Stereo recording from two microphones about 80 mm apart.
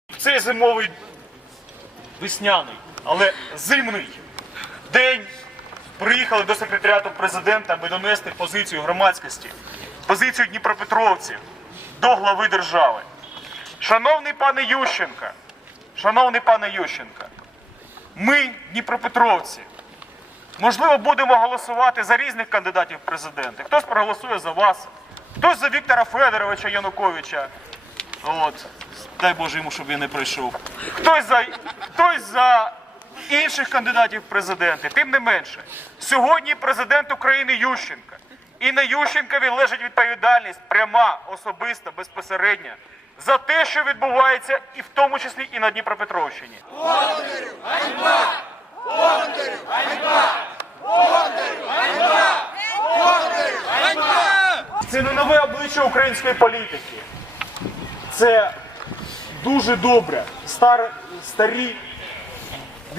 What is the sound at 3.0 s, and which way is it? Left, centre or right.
A woman's voice, centre.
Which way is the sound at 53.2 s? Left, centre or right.
Centre.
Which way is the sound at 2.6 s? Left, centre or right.
Centre.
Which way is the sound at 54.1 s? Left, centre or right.
Centre.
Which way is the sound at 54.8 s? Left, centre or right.
Centre.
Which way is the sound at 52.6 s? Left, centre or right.
Centre.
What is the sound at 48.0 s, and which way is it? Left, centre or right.
A man's voice, centre.